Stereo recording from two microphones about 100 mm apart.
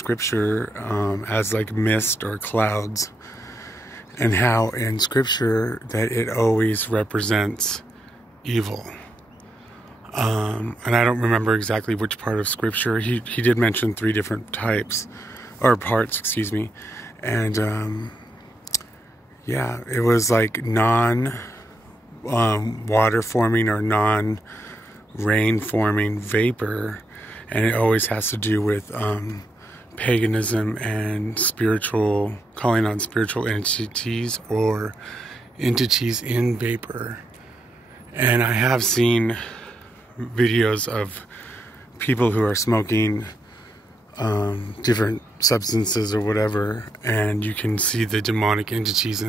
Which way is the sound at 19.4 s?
30° left (ahead or behind).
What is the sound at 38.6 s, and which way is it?
Speech, 5° left (ahead or behind).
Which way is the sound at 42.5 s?
30° left (ahead or behind).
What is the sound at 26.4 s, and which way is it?
Speech, 15° left (ahead or behind).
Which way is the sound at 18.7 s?
35° left (ahead or behind).